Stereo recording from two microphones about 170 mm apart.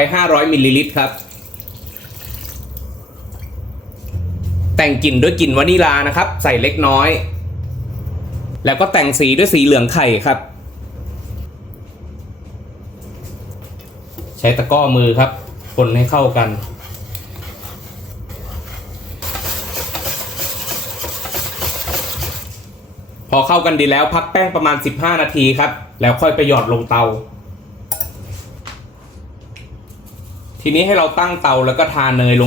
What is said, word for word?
ห้าร้อยมิลลิลิตรครับแต่งกลิ่นด้วยกลิ่นวานิลานะครับใส่เล็กน้อยแล้วก็แต่งสีด้วยสีเหลืองไข่ครับใช้ตะกร้อมือครับคนให้เข้ากันพอเข้ากันดีแล้วพักแป้งประมาณสิบห้านาทีครับแล้วค่อยไปหยอดลงเตาทีนี้ให้เราตั้งเตาแล้วก็ทาเนยลง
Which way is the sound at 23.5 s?
40° left (ahead or behind).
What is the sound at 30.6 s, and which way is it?
Speech, 40° left (ahead or behind).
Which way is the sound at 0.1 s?
50° left (ahead or behind).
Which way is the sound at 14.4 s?
50° left (ahead or behind).